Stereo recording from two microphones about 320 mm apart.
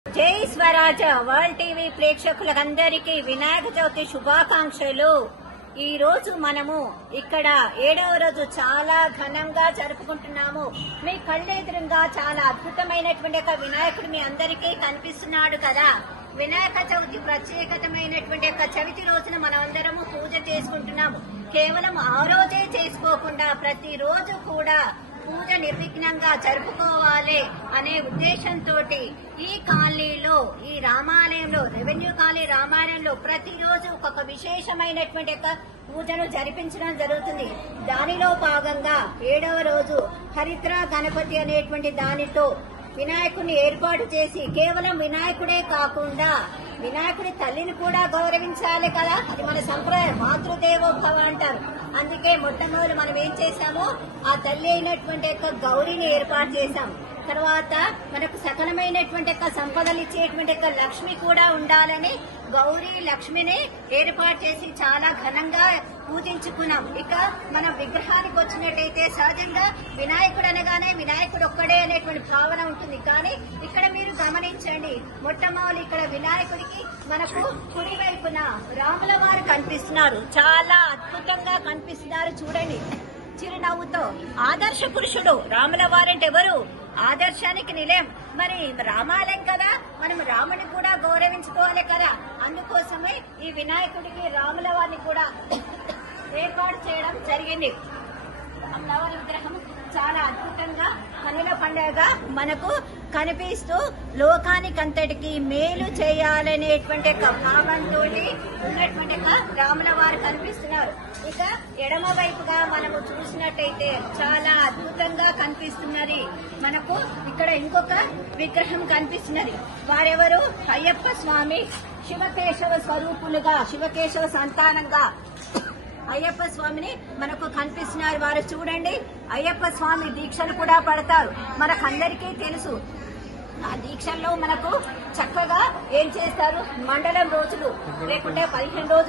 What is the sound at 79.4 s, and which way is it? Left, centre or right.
A woman's voice, right.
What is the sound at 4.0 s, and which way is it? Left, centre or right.
Speech, centre.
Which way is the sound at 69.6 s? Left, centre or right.
Right.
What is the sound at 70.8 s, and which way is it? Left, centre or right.
A woman's voice, right.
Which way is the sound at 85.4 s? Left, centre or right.
Right.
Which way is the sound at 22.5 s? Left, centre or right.
Right.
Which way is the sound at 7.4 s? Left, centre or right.
Right.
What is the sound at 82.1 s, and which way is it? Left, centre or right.
A woman's voice, centre.